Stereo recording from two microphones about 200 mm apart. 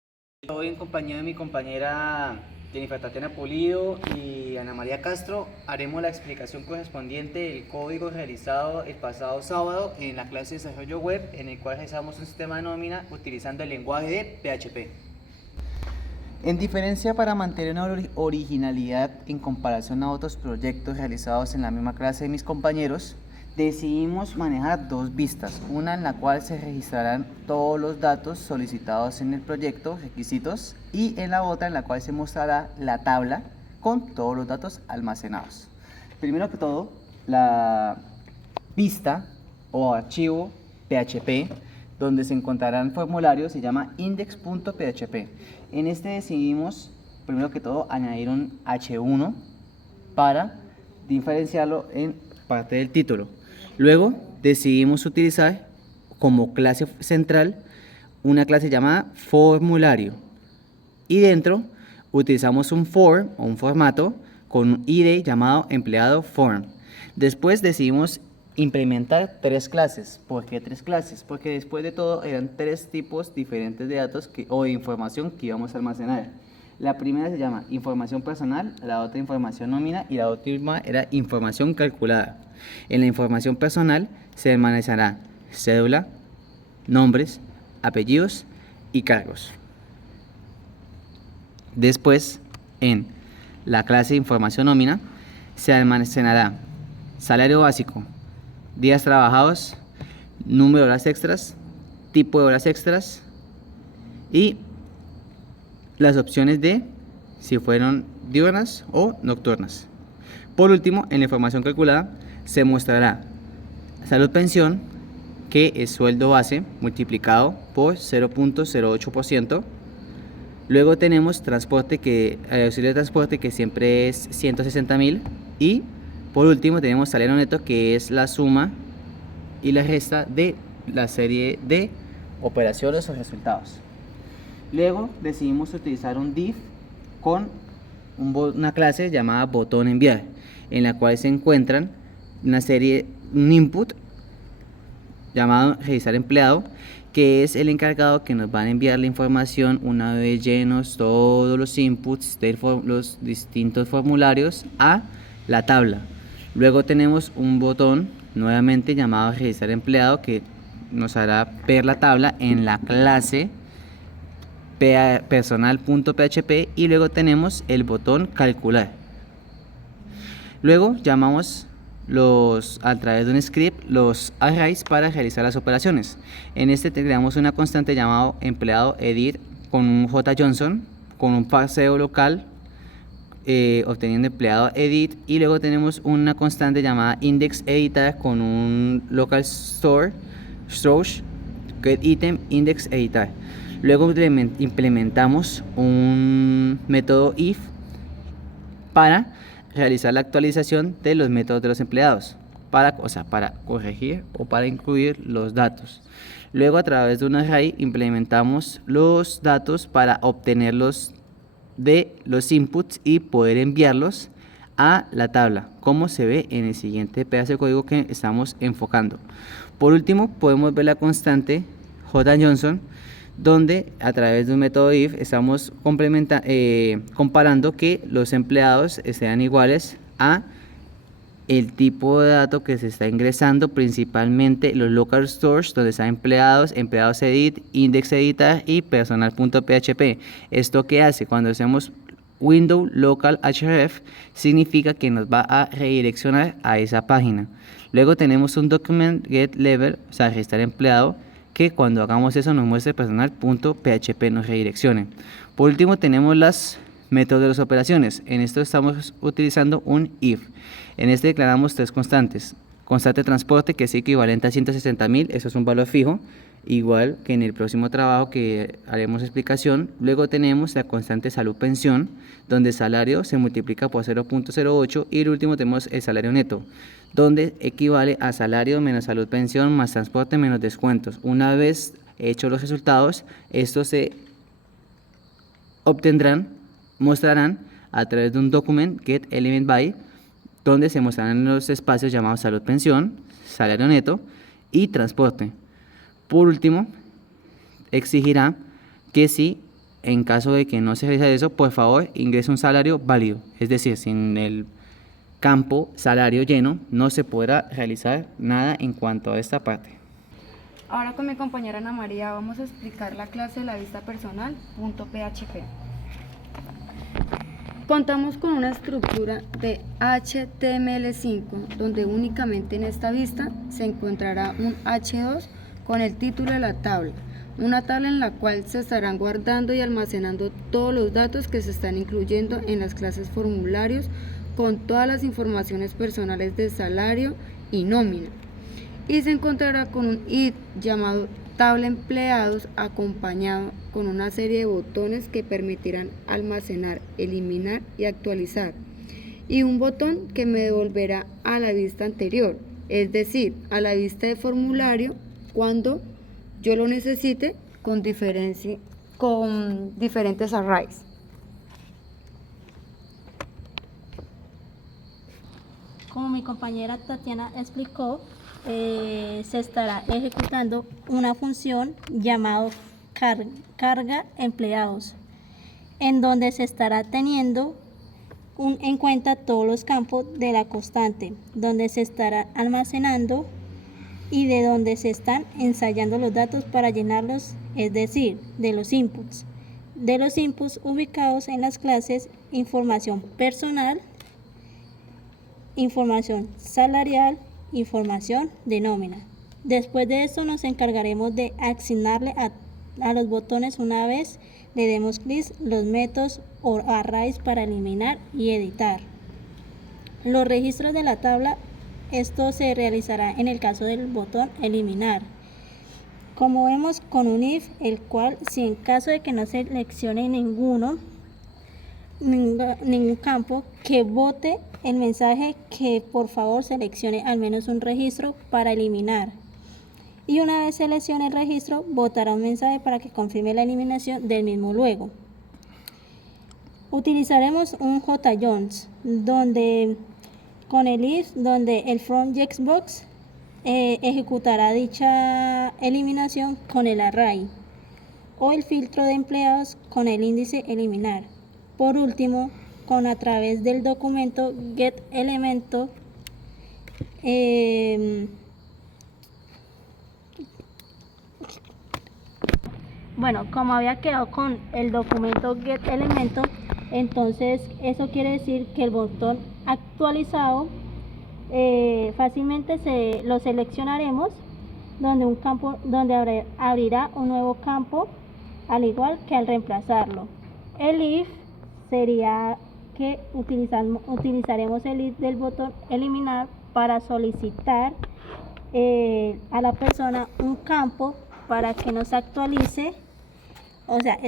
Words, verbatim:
Hoy en compañía de mi compañera Jennifer Tatiana Pulido y Ana María Castro haremos la explicación correspondiente del código realizado el pasado sábado en la clase de desarrollo web, en el cual realizamos un sistema de nómina utilizando el lenguaje de P H P. En diferencia, para mantener una originalidad en comparación a otros proyectos realizados en la misma clase de mis compañeros, decidimos manejar dos vistas, una en la cual se registrarán todos los datos solicitados en el proyecto, requisitos, y en la otra en la cual se mostrará la tabla con todos los datos almacenados. Primero que todo, la vista o archivo P H P, donde se encontrarán formularios, se llama index punto P H P. En este decidimos, primero que todo, añadir un H uno para diferenciarlo en parte del título. Luego decidimos utilizar como clase central una clase llamada formulario, y dentro utilizamos un form o un formato con un I D llamado empleado form. Después decidimos implementar tres clases. ¿Por qué tres clases? Porque después de todo eran tres tipos diferentes de datos que, o de información que íbamos a almacenar. La primera se llama información personal, la otra información nómina y la última era información calculada. En la información personal se almacenará cédula, nombres, apellidos y cargos. Después, en la clase de información nómina se almacenará salario básico, días trabajados, número de horas extras, tipo de horas extras y las opciones de si fueron diurnas o nocturnas. Por último, en la información calculada se mostrará salud pensión, que es sueldo base multiplicado por cero punto cero ocho por ciento. Luego tenemos transporte, que el auxilio de transporte, que siempre es ciento sesenta mil. Y por último tenemos salario neto, que es la suma y la resta de la serie de operaciones o resultados. Luego decidimos utilizar un div con un, una clase llamada botón enviar, en la cual se encuentran una serie, un input llamado revisar empleado, que es el encargado que nos van a enviar la información una vez llenos todos los inputs de los distintos formularios a la tabla. Luego tenemos un botón nuevamente llamado revisar empleado, que nos hará ver la tabla en la clase personal punto P H P, y luego tenemos el botón calcular. Luego llamamos los a través de un script los arrays para realizar las operaciones. En este creamos una constante llamado empleado edit con un J Johnson con un parseo local eh, obteniendo empleado edit, y luego tenemos una constante llamada index editar con un local store storage get item index editar. Luego implementamos un método if para realizar la actualización de los métodos de los empleados, para, o sea, para corregir o para incluir los datos. Luego, a través de un array implementamos los datos para obtenerlos de los inputs y poder enviarlos a la tabla, como se ve en el siguiente pedazo de código que estamos enfocando. Por último, podemos ver la constante J Johnson, donde a través de un método if estamos eh, comparando que los empleados sean iguales a el tipo de dato que se está ingresando, principalmente los local stores, donde están empleados, empleados edit, index editar y personal punto P H P. ¿Esto qué hace? Cuando hacemos window local href, significa que nos va a redireccionar a esa página. Luego tenemos un document get level, o sea, registrar empleado, que cuando hagamos eso nos muestre personal punto P H P, nos redireccione. Por último tenemos los métodos de las operaciones. En esto estamos utilizando un if. En este declaramos tres constantes. Constante de transporte, que es equivalente a ciento sesenta mil, eso es un valor fijo. Igual que en el próximo trabajo que haremos explicación, luego tenemos la constante salud-pensión, donde el salario se multiplica por cero punto cero ocho y el último tenemos el salario neto, donde equivale a salario menos salud-pensión más transporte menos descuentos. Una vez hechos los resultados, estos se obtendrán, mostrarán a través de un document getElementBy, donde se mostrarán los espacios llamados salud-pensión, salario neto y transporte. Por último, exigirá que si en caso de que no se realice eso, por favor ingrese un salario válido. Es decir, sin el campo salario lleno no se podrá realizar nada en cuanto a esta parte. Ahora con mi compañera Ana María vamos a explicar la clase de la vista personal punto P H P. Contamos con una estructura de H T M L cinco, donde únicamente en esta vista se encontrará un H dos con el título de la tabla, una tabla en la cual se estarán guardando y almacenando todos los datos que se están incluyendo en las clases formularios con todas las informaciones personales de salario y nómina, y se encontrará con un I D llamado tabla empleados acompañado con una serie de botones que permitirán almacenar, eliminar y actualizar, y un botón que me devolverá a la vista anterior, es decir, a la vista de formulario cuando yo lo necesite con, diferencia, con diferentes arrays. Como mi compañera Tatiana explicó, eh, se estará ejecutando una función llamada car carga empleados, en donde se estará teniendo un, en cuenta todos los campos de la constante, donde se estará almacenando y de donde se están ensayando los datos para llenarlos, es decir, de los inputs. De los inputs ubicados en las clases información personal, información salarial, información de nómina. Después de esto nos encargaremos de asignarle a, a los botones una vez le demos clic los métodos o arrays para eliminar y editar. Los registros de la tabla, esto se realizará en el caso del botón eliminar. Como vemos con un if, el cual si en caso de que no se seleccione ninguno, ningún campo, que bote el mensaje que por favor seleccione al menos un registro para eliminar. Y una vez seleccione el registro, botará un mensaje para que confirme la eliminación del mismo luego. Utilizaremos un JSONs, donde con el if, donde el from checkbox eh, ejecutará dicha eliminación con el array, o el filtro de empleados con el índice eliminar. Por último, con a través del documento getElemento, eh, bueno, como había quedado con el documento getElemento, entonces eso quiere decir que el botón actualizado eh, fácilmente se lo seleccionaremos, donde un campo donde abre, abrirá un nuevo campo, al igual que al reemplazarlo. El if sería que utilizamos, utilizaremos el if del botón eliminar para solicitar eh, a la persona un campo para que nos actualice, o sea,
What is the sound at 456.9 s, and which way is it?
Speech, 50° right (ahead or behind).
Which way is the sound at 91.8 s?
55° right (ahead or behind).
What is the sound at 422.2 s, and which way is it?
A woman's voice, 55° right (ahead or behind).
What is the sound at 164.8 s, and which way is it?
A man's voice, 55° right (ahead or behind).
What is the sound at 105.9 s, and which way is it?
A man's voice, 55° right (ahead or behind).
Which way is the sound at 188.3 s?
55° right (ahead or behind).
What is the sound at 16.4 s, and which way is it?
Speech, centre (ahead or behind).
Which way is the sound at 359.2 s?
Centre (ahead or behind).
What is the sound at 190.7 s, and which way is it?
Speech, 55° right (ahead or behind).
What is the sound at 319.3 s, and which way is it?
A woman's voice, 55° right (ahead or behind).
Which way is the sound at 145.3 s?
55° right (ahead or behind).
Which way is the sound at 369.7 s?
20° right (ahead or behind).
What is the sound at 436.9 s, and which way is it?
A woman's voice, 50° right (ahead or behind).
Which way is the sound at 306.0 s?
50° right (ahead or behind).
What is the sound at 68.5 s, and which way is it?
Speech, 40° right (ahead or behind).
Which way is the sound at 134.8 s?
Centre (ahead or behind).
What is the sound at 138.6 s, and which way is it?
Speech, 40° right (ahead or behind).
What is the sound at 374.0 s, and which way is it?
A woman's voice, 50° right (ahead or behind).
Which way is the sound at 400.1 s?
45° right (ahead or behind).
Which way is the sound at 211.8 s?
55° right (ahead or behind).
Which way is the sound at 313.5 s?
15° left (ahead or behind).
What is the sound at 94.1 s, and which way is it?
A man's voice, 55° right (ahead or behind).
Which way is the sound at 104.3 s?
55° right (ahead or behind).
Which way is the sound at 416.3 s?
45° right (ahead or behind).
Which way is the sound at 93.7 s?
60° right (ahead or behind).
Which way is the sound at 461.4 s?
50° right (ahead or behind).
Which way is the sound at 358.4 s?
30° right (ahead or behind).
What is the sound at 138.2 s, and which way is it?
Speech, 20° right (ahead or behind).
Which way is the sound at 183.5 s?
60° right (ahead or behind).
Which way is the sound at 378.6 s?
40° right (ahead or behind).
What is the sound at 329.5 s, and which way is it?
Speech, 50° right (ahead or behind).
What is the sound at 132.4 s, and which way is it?
Speech, 40° right (ahead or behind).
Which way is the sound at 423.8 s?
45° right (ahead or behind).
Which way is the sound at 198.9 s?
55° right (ahead or behind).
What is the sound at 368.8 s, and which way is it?
A woman's voice, 5° right (ahead or behind).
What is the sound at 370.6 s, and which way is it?
Speech, 55° right (ahead or behind).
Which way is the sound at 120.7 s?
55° right (ahead or behind).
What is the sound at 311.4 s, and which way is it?
Speech, 10° left (ahead or behind).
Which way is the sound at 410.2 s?
45° right (ahead or behind).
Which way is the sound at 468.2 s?
30° right (ahead or behind).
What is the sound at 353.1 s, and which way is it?
A woman's voice, 45° right (ahead or behind).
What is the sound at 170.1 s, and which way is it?
A man's voice, 60° right (ahead or behind).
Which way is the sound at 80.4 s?
35° right (ahead or behind).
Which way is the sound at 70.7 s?
5° right (ahead or behind).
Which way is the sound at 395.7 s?
45° right (ahead or behind).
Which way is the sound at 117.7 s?
55° right (ahead or behind).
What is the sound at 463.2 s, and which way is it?
Speech, 20° left (ahead or behind).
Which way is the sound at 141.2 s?
55° right (ahead or behind).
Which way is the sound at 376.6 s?
50° right (ahead or behind).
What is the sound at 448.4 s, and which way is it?
A woman's voice, 45° right (ahead or behind).